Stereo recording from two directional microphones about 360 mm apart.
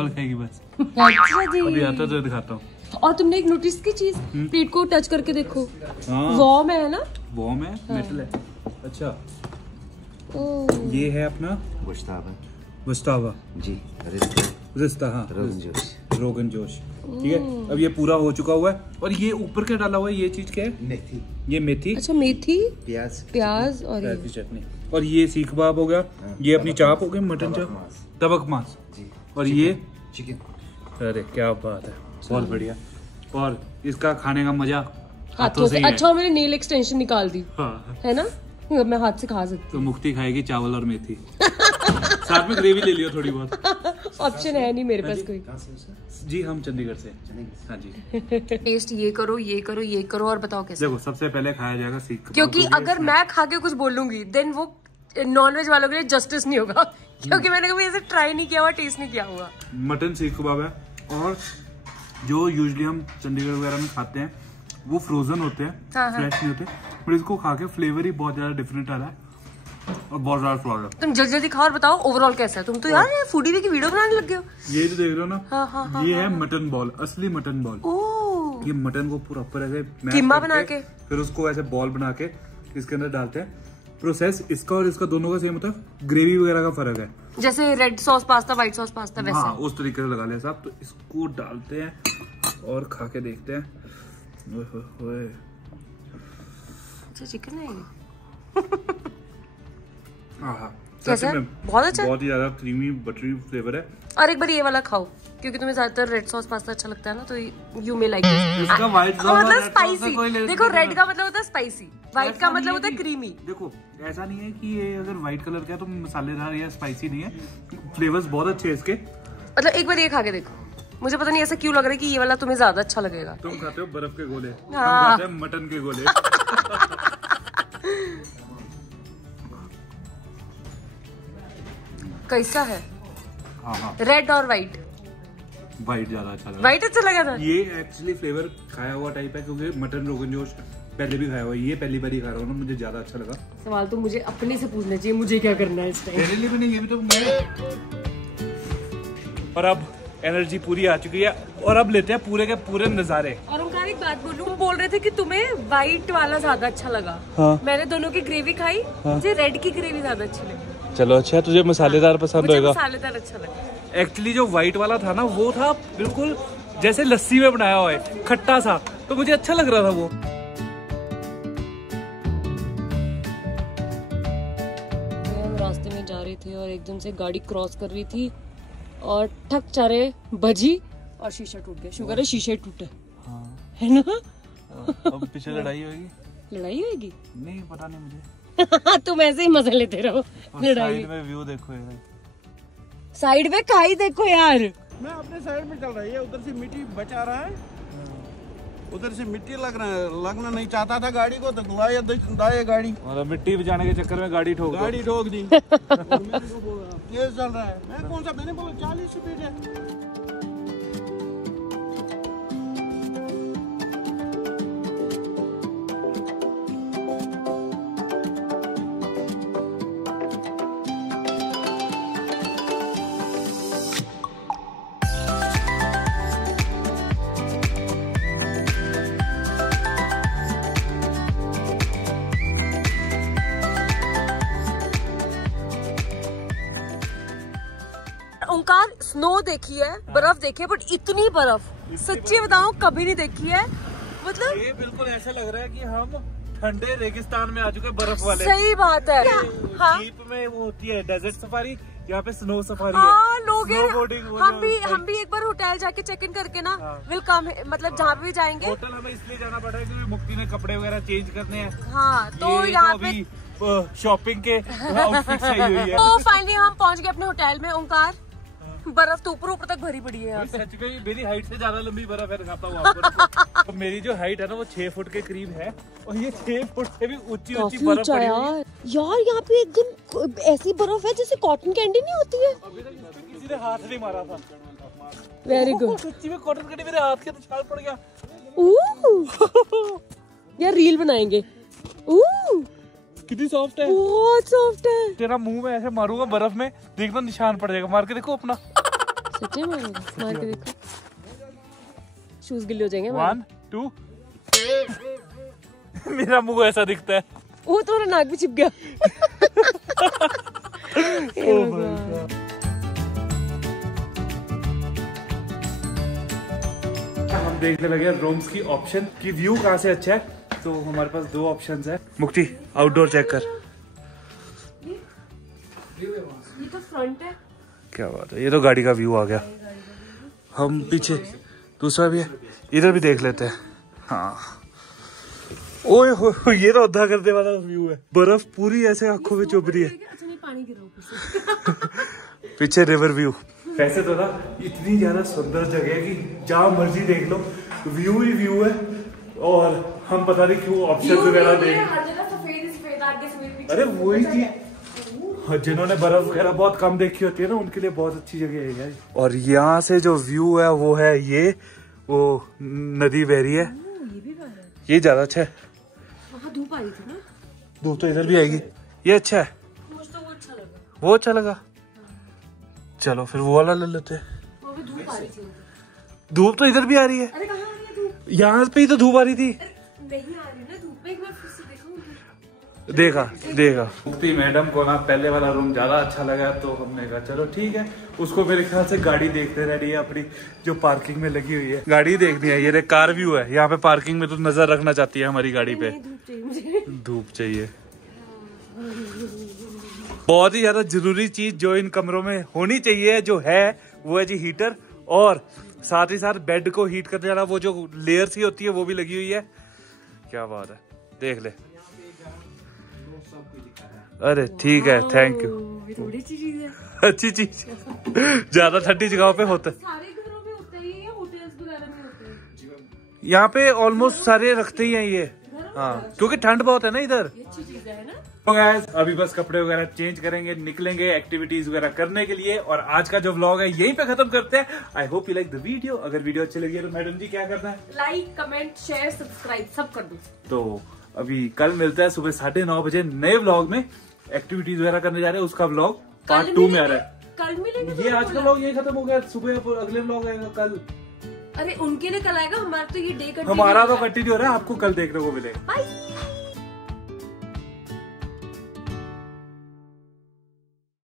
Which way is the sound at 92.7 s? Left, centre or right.
Centre.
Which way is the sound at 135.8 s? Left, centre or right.
Centre.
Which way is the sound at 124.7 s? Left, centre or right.
Centre.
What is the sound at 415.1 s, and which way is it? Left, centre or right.
A man's voice, centre.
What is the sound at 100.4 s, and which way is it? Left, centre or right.
Speech, centre.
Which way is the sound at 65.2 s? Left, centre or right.
Centre.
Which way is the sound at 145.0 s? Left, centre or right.
Centre.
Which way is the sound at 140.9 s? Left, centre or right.
Centre.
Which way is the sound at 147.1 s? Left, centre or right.
Centre.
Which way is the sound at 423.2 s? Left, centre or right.
Centre.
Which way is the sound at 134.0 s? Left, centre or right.
Centre.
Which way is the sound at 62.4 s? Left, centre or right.
Centre.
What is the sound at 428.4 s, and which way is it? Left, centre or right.
Speech, centre.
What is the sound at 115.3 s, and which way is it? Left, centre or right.
A man's voice, centre.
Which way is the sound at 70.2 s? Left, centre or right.
Centre.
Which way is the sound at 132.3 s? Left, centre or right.
Centre.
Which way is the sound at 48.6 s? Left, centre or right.
Centre.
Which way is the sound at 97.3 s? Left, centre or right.
Centre.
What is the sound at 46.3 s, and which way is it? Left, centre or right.
A man's voice, centre.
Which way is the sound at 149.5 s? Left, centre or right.
Centre.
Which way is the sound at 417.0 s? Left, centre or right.
Centre.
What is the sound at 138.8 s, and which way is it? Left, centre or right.
Speech, centre.